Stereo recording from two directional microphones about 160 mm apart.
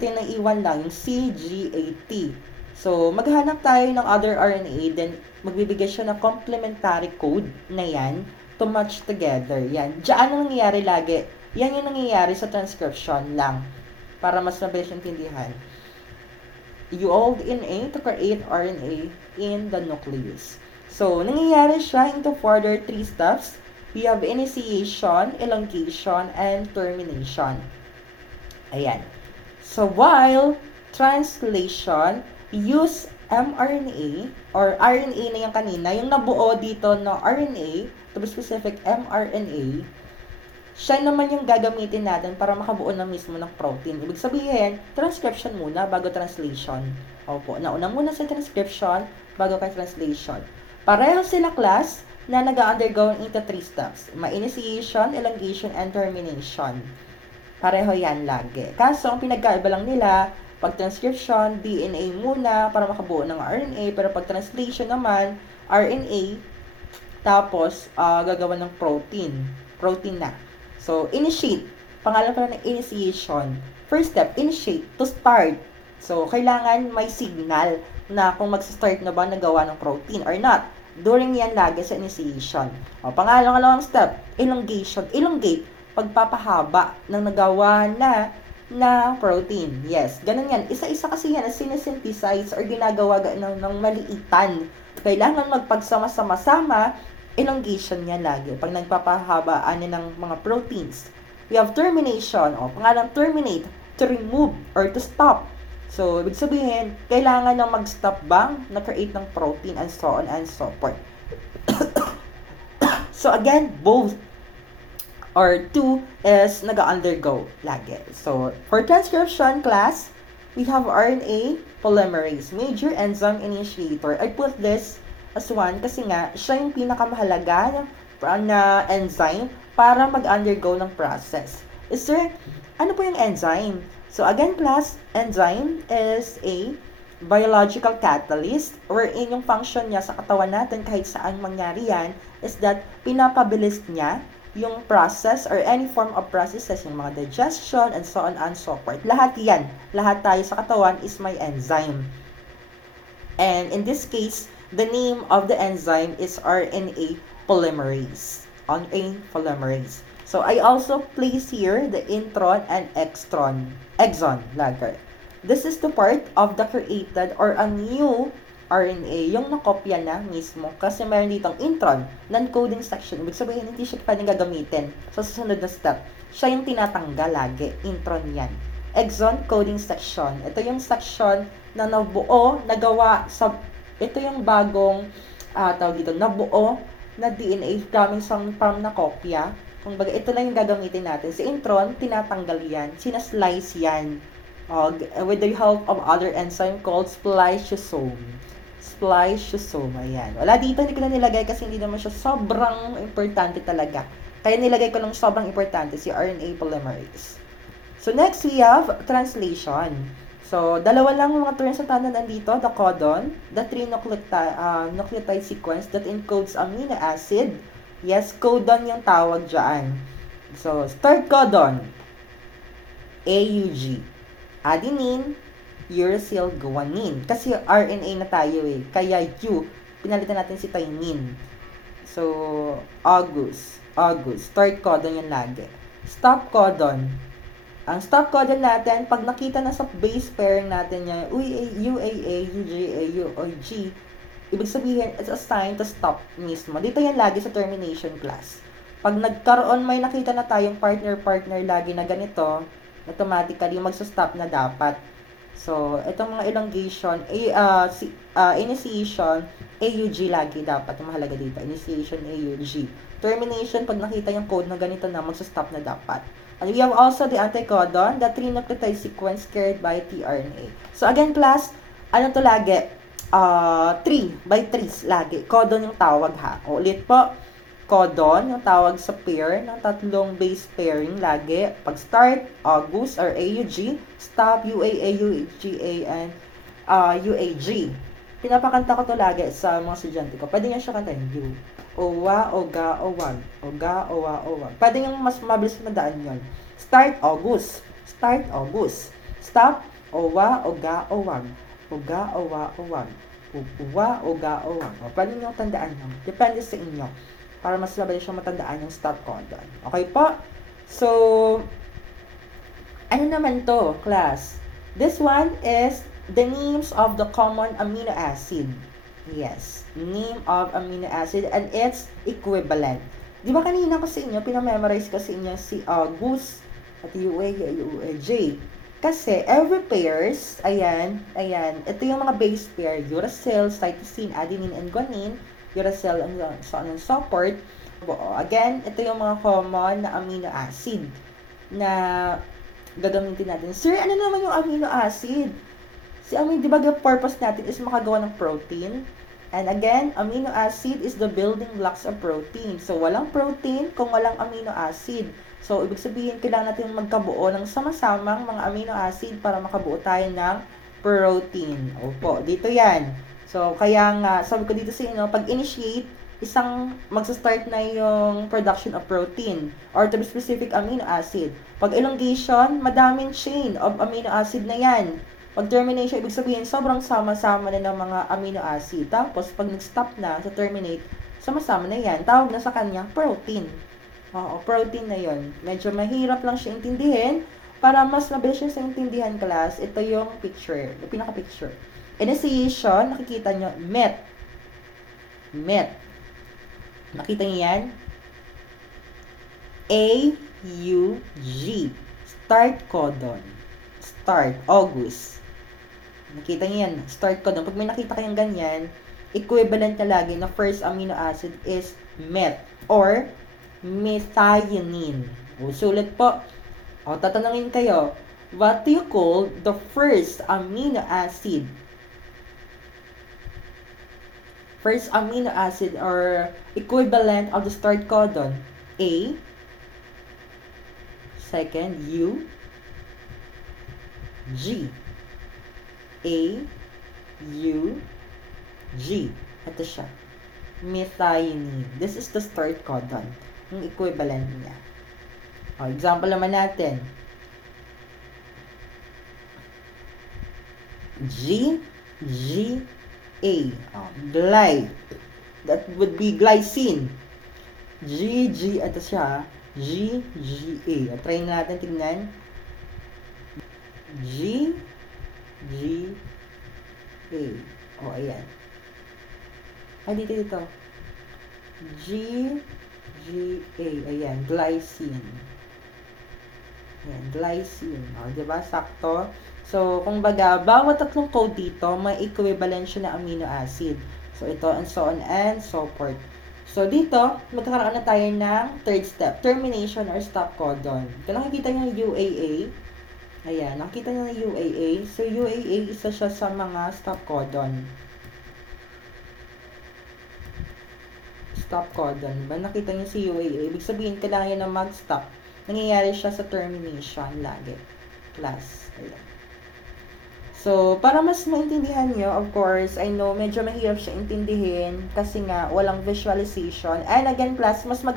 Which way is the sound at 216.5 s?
25° left (ahead or behind).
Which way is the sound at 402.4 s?
30° left (ahead or behind).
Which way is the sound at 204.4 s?
20° left (ahead or behind).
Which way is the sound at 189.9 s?
35° left (ahead or behind).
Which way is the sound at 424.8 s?
30° left (ahead or behind).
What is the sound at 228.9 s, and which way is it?
A woman's voice, 20° left (ahead or behind).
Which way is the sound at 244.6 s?
15° left (ahead or behind).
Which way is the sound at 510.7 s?
35° left (ahead or behind).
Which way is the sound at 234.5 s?
20° left (ahead or behind).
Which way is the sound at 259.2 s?
25° left (ahead or behind).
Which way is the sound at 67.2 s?
30° left (ahead or behind).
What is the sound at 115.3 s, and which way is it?
Speech, 25° left (ahead or behind).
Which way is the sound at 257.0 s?
20° left (ahead or behind).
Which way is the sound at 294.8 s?
15° left (ahead or behind).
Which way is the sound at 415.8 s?
30° left (ahead or behind).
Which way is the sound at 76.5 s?
20° left (ahead or behind).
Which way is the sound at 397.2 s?
35° left (ahead or behind).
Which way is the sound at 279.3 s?
15° left (ahead or behind).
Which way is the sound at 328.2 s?
20° left (ahead or behind).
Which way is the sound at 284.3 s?
20° left (ahead or behind).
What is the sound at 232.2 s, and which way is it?
A woman's voice, 25° left (ahead or behind).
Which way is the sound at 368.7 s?
20° left (ahead or behind).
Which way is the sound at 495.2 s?
40° left (ahead or behind).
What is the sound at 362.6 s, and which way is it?
A woman's voice, 25° left (ahead or behind).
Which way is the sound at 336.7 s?
30° left (ahead or behind).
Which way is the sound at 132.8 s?
20° left (ahead or behind).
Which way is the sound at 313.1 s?
15° left (ahead or behind).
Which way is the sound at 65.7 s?
35° left (ahead or behind).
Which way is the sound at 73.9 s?
20° left (ahead or behind).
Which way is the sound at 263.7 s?
35° left (ahead or behind).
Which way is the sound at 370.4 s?
15° left (ahead or behind).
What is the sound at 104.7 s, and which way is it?
Speech, 20° left (ahead or behind).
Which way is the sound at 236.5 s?
35° left (ahead or behind).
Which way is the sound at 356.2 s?
25° left (ahead or behind).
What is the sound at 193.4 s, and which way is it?
Speech, 20° left (ahead or behind).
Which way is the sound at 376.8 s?
20° left (ahead or behind).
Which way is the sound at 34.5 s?
30° left (ahead or behind).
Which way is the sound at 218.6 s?
30° left (ahead or behind).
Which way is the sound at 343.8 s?
25° left (ahead or behind).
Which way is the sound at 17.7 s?
35° left (ahead or behind).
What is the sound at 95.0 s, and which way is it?
Speech, 25° left (ahead or behind).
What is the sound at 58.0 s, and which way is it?
A woman's voice, 15° left (ahead or behind).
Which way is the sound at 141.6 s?
20° left (ahead or behind).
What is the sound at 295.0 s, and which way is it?
A woman's voice, 25° left (ahead or behind).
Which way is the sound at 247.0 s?
20° left (ahead or behind).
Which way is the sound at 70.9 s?
25° left (ahead or behind).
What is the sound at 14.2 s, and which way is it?
A woman's voice, 30° left (ahead or behind).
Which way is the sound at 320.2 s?
25° left (ahead or behind).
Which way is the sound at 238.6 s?
15° left (ahead or behind).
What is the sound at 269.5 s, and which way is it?
A woman's voice, 15° left (ahead or behind).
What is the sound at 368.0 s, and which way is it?
A woman's voice, 30° left (ahead or behind).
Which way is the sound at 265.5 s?
20° left (ahead or behind).